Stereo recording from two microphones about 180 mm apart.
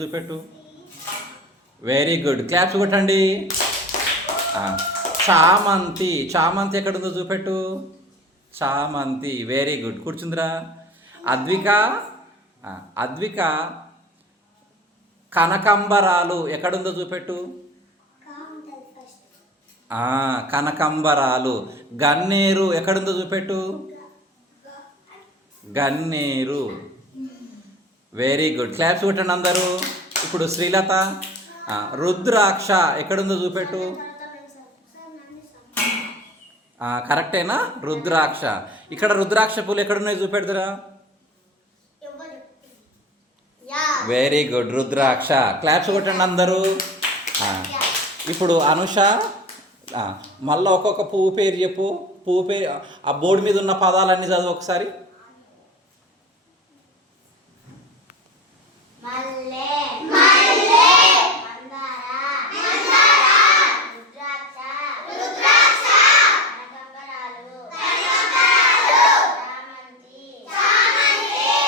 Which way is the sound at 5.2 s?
15° right (ahead or behind).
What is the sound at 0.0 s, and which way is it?
Speech, 20° right (ahead or behind).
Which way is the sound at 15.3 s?
10° right (ahead or behind).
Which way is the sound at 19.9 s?
10° right (ahead or behind).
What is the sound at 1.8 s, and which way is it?
Speech, 15° right (ahead or behind).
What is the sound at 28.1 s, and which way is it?
Speech, 15° right (ahead or behind).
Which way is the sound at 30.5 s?
15° right (ahead or behind).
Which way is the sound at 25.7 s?
15° right (ahead or behind).